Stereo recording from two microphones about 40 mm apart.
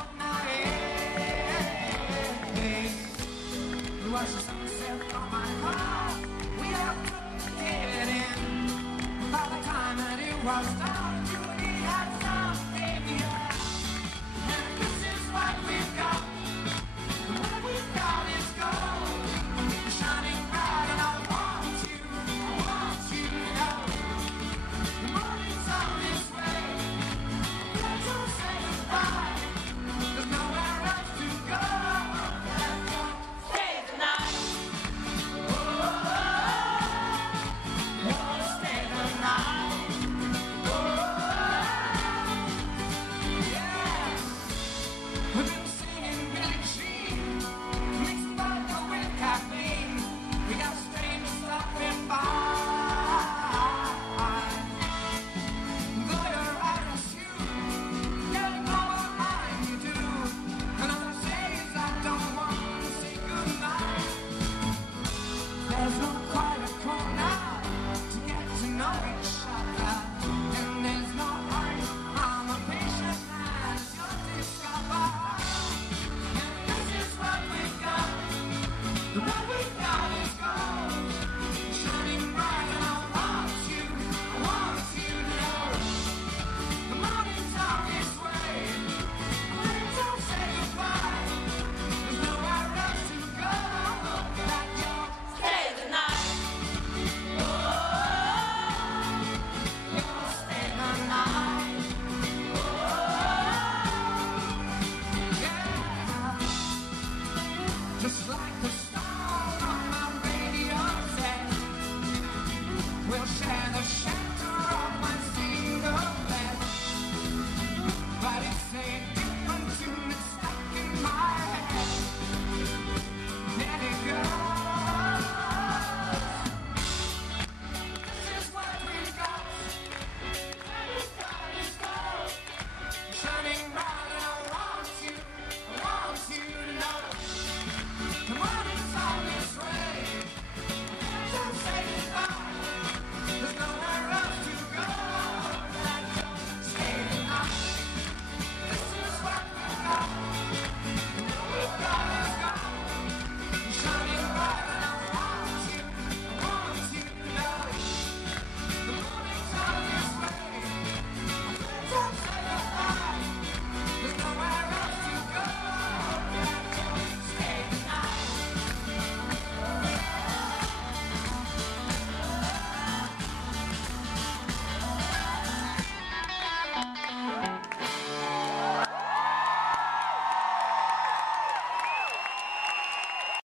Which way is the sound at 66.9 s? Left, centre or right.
Right.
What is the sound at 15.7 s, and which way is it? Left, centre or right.
Music, right.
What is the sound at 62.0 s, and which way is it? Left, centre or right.
Music, right.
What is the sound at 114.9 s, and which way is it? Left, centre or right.
Music, right.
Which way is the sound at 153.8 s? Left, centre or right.
Right.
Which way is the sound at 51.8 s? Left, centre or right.
Right.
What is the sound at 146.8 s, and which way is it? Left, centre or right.
Music, right.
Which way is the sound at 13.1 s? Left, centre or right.
Right.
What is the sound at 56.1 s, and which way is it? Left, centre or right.
Music, centre.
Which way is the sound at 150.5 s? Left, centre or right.
Right.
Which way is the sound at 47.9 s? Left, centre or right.
Centre.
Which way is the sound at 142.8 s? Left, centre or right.
Right.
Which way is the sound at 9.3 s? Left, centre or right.
Right.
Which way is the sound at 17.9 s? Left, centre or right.
Right.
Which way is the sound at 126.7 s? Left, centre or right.
Centre.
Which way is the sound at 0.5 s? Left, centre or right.
Right.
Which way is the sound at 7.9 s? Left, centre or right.
Right.